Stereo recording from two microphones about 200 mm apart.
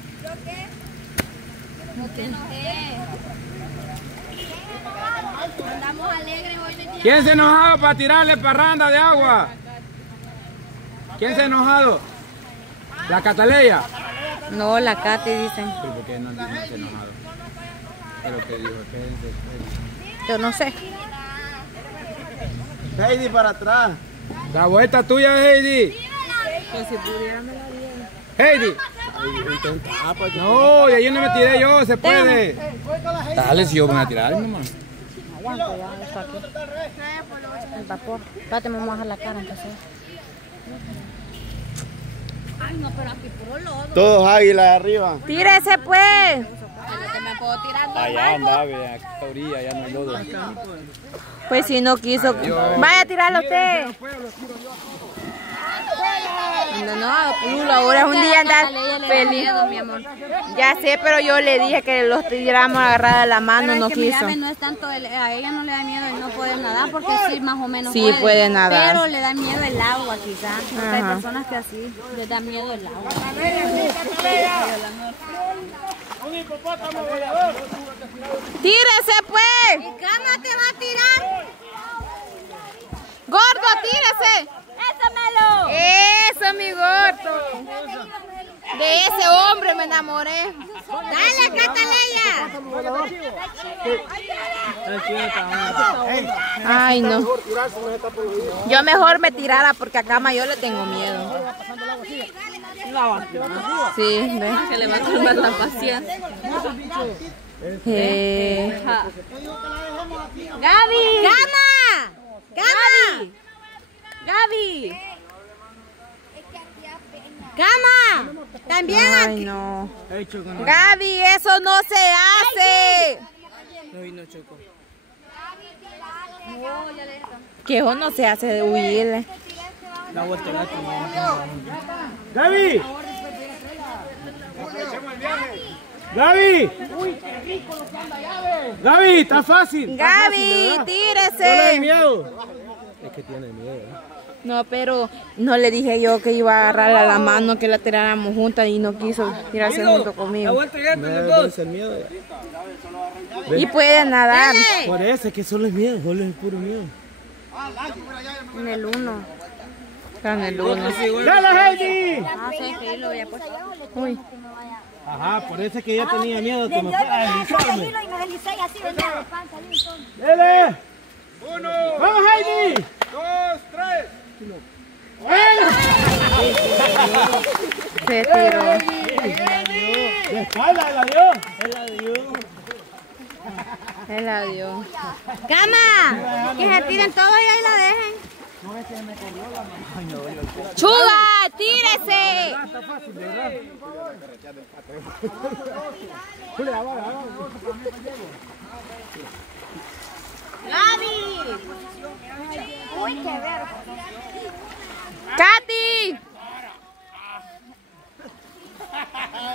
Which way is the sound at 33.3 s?
60° right (ahead or behind).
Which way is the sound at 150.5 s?
55° left (ahead or behind).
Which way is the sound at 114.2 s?
65° right (ahead or behind).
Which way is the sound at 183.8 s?
10° right (ahead or behind).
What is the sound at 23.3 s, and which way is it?
Speech, 65° right (ahead or behind).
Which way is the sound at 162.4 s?
25° left (ahead or behind).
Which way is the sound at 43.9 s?
40° right (ahead or behind).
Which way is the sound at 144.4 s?
35° right (ahead or behind).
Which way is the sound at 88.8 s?
25° right (ahead or behind).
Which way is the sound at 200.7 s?
60° right (ahead or behind).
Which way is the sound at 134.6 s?
5° right (ahead or behind).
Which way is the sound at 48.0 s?
35° left (ahead or behind).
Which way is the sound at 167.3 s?
10° right (ahead or behind).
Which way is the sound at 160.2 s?
5° right (ahead or behind).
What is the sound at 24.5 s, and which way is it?
Speech, 55° right (ahead or behind).